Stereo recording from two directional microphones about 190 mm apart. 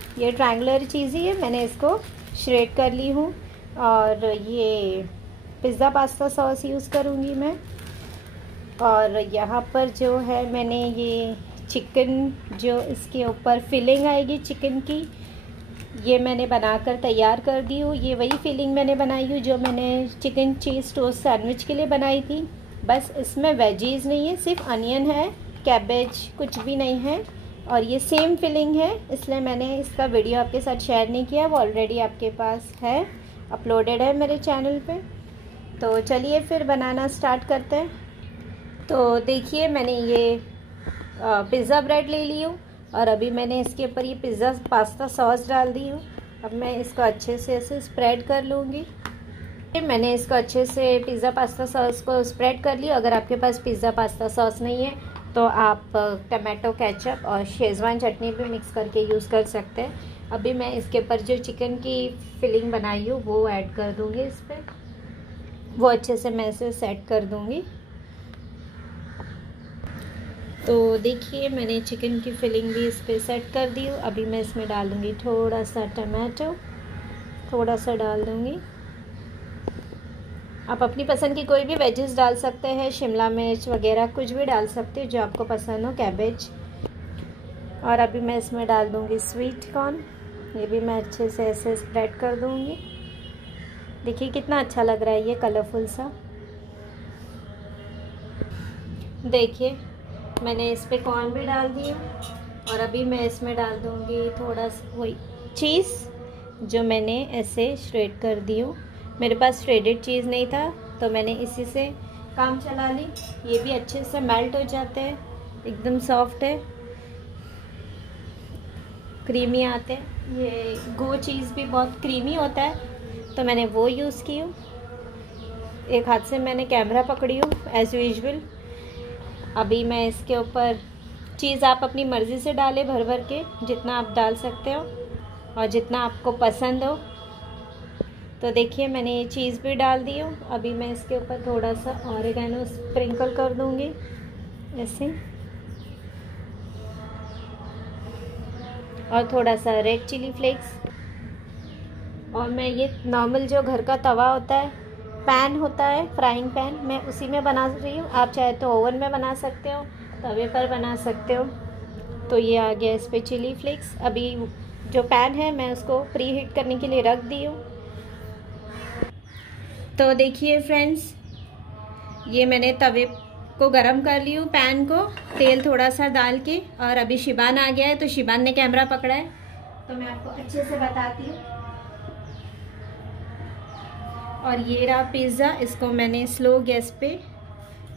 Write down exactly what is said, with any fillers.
ये ट्रायंगुलर चीज़ ही है, मैंने इसको श्रेड कर ली हूँ। और ये पिज़्ज़ा पास्ता सॉस यूज़ करूँगी मैं। और यहाँ पर जो है मैंने ये चिकन, जो इसके ऊपर फिलिंग आएगी चिकन की, ये मैंने बनाकर तैयार कर दी हूँ। ये वही फिलिंग मैंने बनाई हूँ जो मैंने चिकन चीज़ टोस्ट सैंडविच के लिए बनाई थी। बस इसमें वेजीज़ नहीं है, सिर्फ अनियन है, कैबेज कुछ भी नहीं है। और ये सेम फिलिंग है, इसलिए मैंने इसका वीडियो आपके साथ शेयर नहीं किया, वो ऑलरेडी आपके पास है, अपलोडेड है मेरे चैनल पे। तो चलिए फिर बनाना स्टार्ट करते हैं। तो देखिए मैंने ये पिज़्ज़ा ब्रेड ले ली हूँ और अभी मैंने इसके ऊपर ये पिज़्ज़ा पास्ता सॉस डाल दी हूँ। अब मैं इसको अच्छे से ऐसे स्प्रेड कर लूँगी। मैंने इसको अच्छे से पिज़्ज़ा पास्ता सॉस को स्प्रेड कर लिया। अगर आपके पास पिज़्ज़ा पास्ता सॉस नहीं है तो आप टमाटो केचप और शेज़वान चटनी भी मिक्स करके यूज़ कर सकते हैं। अभी मैं इसके ऊपर जो चिकन की फिलिंग बनाई हूँ वो ऐड कर दूँगी इस पर, वो अच्छे से मैं इसे सेट कर दूँगी। तो देखिए मैंने चिकन की फिलिंग भी इस पर सेट कर दी हूँ। अभी मैं इसमें डालूँगी थोड़ा सा टमाटो, थोड़ा सा डाल दूँगी। आप अपनी पसंद की कोई भी वेजेस डाल सकते हैं, शिमला मिर्च वगैरह कुछ भी डाल सकते हैं जो आपको पसंद हो, कैबेज। और अभी मैं इसमें डाल दूँगी स्वीट कॉर्न, ये भी मैं अच्छे से ऐसे स्प्रेड कर दूँगी। देखिए कितना अच्छा लग रहा है ये कलरफुल सा। देखिए मैंने इस पर कॉर्न भी डाल दिया और अभी मैं इसमें डाल दूँगी थोड़ा सा वही चीज़ जो मैंने ऐसे श्रेड कर दी हूँ। मेरे पास श्रेडेड चीज़ नहीं था तो मैंने इसी से काम चला ली। ये भी अच्छे से मेल्ट हो जाते हैं, एकदम सॉफ्ट है, क्रीमी आते हैं। ये गो चीज़ भी बहुत क्रीमी होता है तो मैंने वो यूज़ की हूँ। एक हाथ से मैंने कैमरा पकड़ी हूँ एज़ यूजुअल। अभी मैं इसके ऊपर चीज़ आप अपनी मर्ज़ी से डालें, भर भर के जितना आप डाल सकते हो और जितना आपको पसंद हो। तो देखिए मैंने ये चीज़ भी डाल दी हूँ। अभी मैं इसके ऊपर थोड़ा सा ऑरिगेनो स्प्रिंकल कर दूँगी ऐसे, और थोड़ा सा रेड चिली फ्लेक्स। और मैं ये नॉर्मल जो घर का तवा होता है, पैन होता है, फ्राइंग पैन, मैं उसी में बना रही हूँ। आप चाहे तो ओवन में बना सकते हो, तवे पर बना सकते हो। तो ये आ गया इस पर चिली फ्लेक्स। अभी जो पैन है मैं उसको प्री हीट करने के लिए रख दी हूँ। तो देखिए फ्रेंड्स, ये मैंने तवे को गरम कर ली हूँ, पैन को तेल थोड़ा सा डाल के। और अभी शिबान आ गया है तो शिबान ने कैमरा पकड़ा है तो मैं आपको अच्छे से बताती हूँ। और ये रहा पिज़्ज़ा, इसको मैंने स्लो गैस पे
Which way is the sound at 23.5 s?
10° right (ahead or behind).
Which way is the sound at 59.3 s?
Centre (ahead or behind).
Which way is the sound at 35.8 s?
10° right (ahead or behind).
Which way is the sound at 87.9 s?
5° right (ahead or behind).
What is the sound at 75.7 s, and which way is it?
A woman's voice, 25° right (ahead or behind).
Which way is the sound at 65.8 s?
Centre (ahead or behind).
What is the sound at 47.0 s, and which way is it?
A woman's voice, 10° right (ahead or behind).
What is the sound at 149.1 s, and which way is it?
A woman's voice, centre (ahead or behind).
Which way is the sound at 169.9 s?
50° right (ahead or behind).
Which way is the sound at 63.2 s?
10° right (ahead or behind).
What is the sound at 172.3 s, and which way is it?
Speech, 50° right (ahead or behind).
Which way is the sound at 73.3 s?
5° right (ahead or behind).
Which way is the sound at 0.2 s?
10° right (ahead or behind).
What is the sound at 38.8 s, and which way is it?
A woman's voice, 10° right (ahead or behind).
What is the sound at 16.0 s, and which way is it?
Speech, 10° right (ahead or behind).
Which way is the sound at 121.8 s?
15° right (ahead or behind).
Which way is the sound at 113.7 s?
15° right (ahead or behind).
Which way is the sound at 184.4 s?
70° right (ahead or behind).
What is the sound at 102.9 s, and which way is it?
A woman's voice, 20° right (ahead or behind).